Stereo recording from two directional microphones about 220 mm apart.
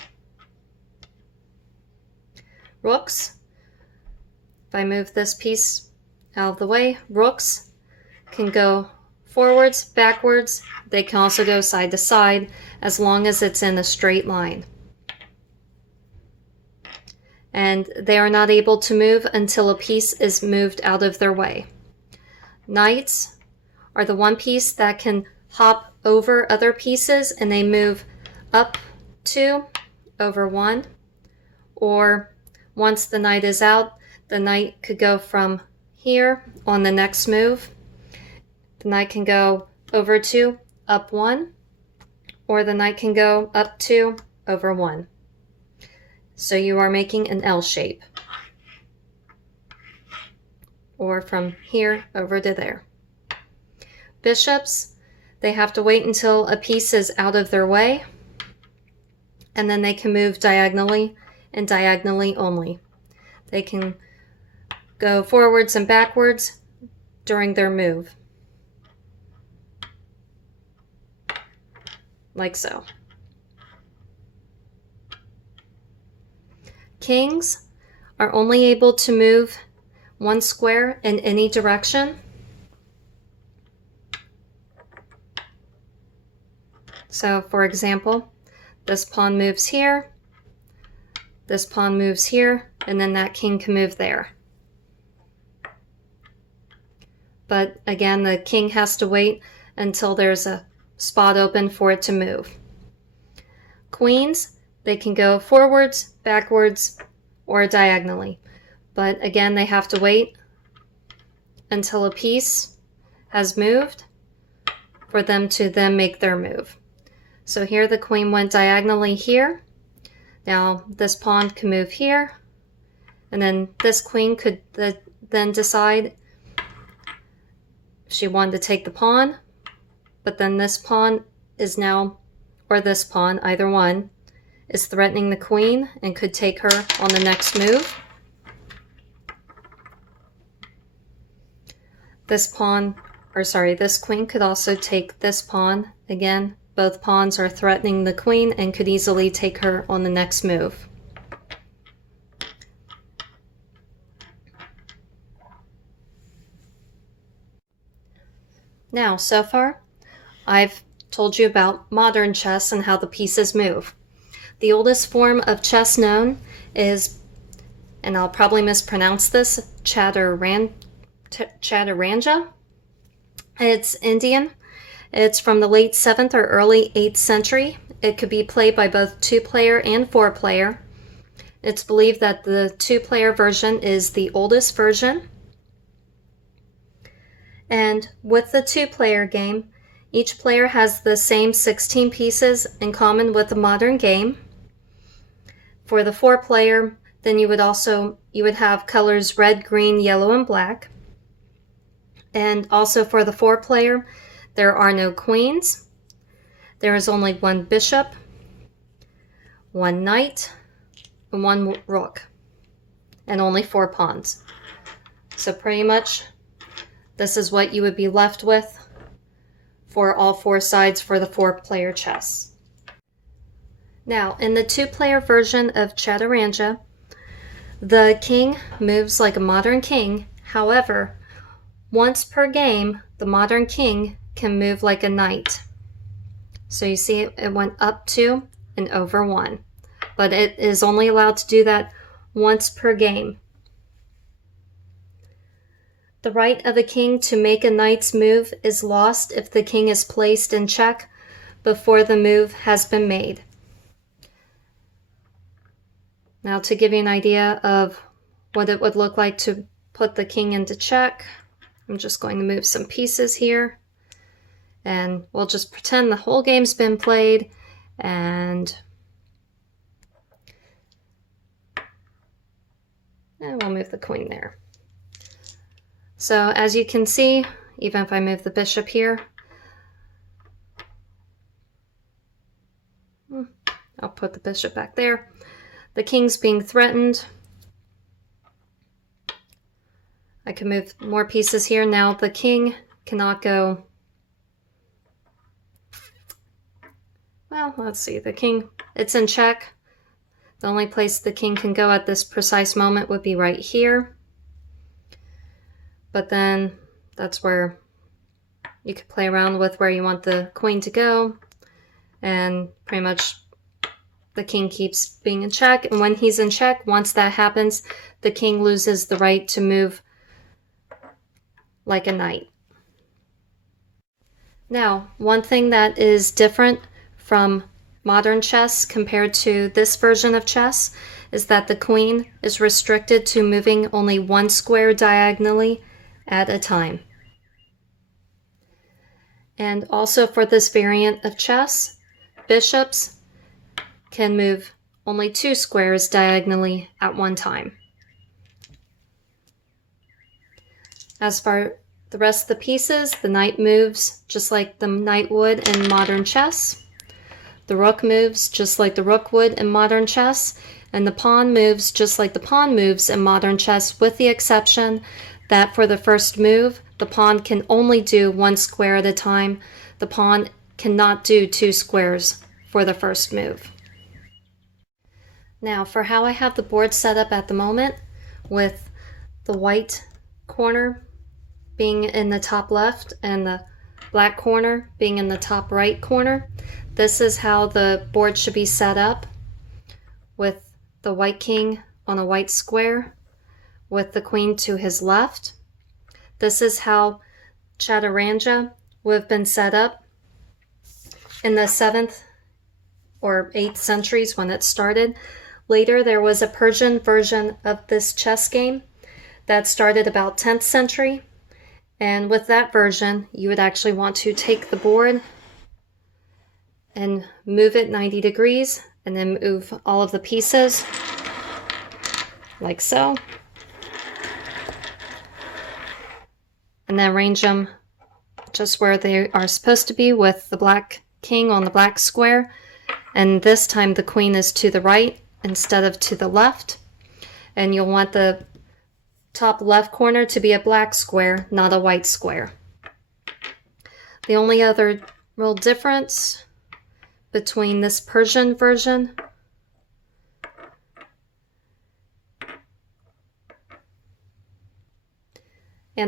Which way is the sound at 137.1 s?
45° right (ahead or behind).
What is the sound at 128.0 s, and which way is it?
Speech, 45° right (ahead or behind).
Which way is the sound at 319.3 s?
45° right (ahead or behind).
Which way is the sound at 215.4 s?
45° right (ahead or behind).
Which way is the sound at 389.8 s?
45° right (ahead or behind).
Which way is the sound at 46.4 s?
45° right (ahead or behind).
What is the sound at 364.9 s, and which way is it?
Speech, 45° right (ahead or behind).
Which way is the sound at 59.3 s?
45° right (ahead or behind).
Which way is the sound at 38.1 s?
45° right (ahead or behind).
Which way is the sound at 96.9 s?
45° right (ahead or behind).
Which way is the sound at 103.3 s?
50° right (ahead or behind).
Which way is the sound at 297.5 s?
45° right (ahead or behind).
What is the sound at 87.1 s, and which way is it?
Speech, 45° right (ahead or behind).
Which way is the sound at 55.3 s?
45° right (ahead or behind).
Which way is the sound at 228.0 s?
45° right (ahead or behind).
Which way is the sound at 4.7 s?
45° right (ahead or behind).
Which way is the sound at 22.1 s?
45° right (ahead or behind).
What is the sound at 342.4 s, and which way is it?
Speech, 45° right (ahead or behind).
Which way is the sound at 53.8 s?
45° right (ahead or behind).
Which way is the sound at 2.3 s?
45° right (ahead or behind).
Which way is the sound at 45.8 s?
45° right (ahead or behind).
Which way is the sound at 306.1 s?
45° right (ahead or behind).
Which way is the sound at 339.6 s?
45° right (ahead or behind).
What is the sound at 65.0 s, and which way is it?
Speech, 45° right (ahead or behind).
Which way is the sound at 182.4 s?
45° right (ahead or behind).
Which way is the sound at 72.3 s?
45° right (ahead or behind).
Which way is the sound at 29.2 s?
45° right (ahead or behind).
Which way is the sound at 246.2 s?
40° right (ahead or behind).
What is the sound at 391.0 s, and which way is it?
Speech, 45° right (ahead or behind).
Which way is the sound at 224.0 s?
45° right (ahead or behind).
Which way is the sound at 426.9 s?
45° right (ahead or behind).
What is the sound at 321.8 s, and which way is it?
Speech, 45° right (ahead or behind).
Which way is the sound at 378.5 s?
45° right (ahead or behind).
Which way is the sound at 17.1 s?
45° right (ahead or behind).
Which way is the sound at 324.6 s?
45° right (ahead or behind).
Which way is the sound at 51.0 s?
45° right (ahead or behind).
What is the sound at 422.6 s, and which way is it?
Speech, 40° right (ahead or behind).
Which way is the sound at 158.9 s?
40° right (ahead or behind).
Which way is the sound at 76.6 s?
45° right (ahead or behind).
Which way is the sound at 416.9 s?
40° right (ahead or behind).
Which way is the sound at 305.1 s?
45° right (ahead or behind).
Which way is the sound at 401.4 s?
40° right (ahead or behind).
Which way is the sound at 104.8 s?
45° right (ahead or behind).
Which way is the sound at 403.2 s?
45° right (ahead or behind).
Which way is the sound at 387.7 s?
45° right (ahead or behind).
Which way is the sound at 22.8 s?
45° right (ahead or behind).